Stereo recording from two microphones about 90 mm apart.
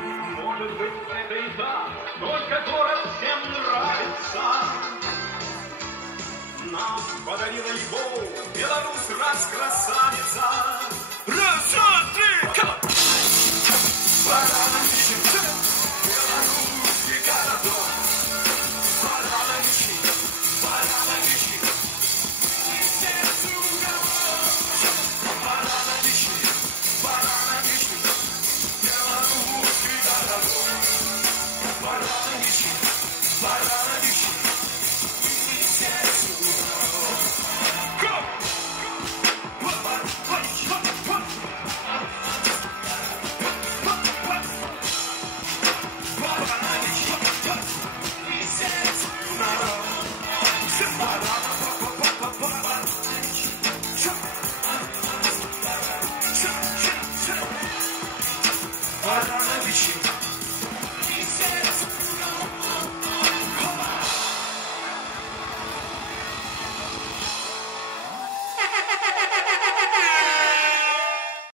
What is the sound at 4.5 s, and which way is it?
Music, 20° right (ahead or behind).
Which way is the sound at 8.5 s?
20° right (ahead or behind).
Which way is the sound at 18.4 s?
20° right (ahead or behind).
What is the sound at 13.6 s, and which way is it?
Music, 20° right (ahead or behind).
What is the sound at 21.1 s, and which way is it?
Music, 20° right (ahead or behind).